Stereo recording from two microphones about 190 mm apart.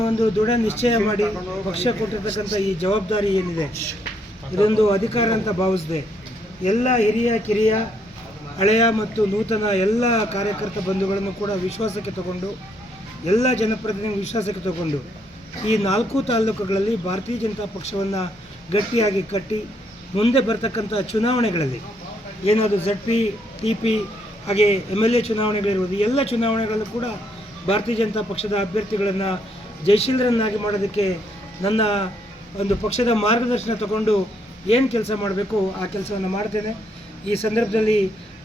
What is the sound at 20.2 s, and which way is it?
A man's voice, 30° left (ahead or behind).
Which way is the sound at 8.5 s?
35° left (ahead or behind).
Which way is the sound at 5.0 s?
30° left (ahead or behind).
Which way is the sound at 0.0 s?
30° left (ahead or behind).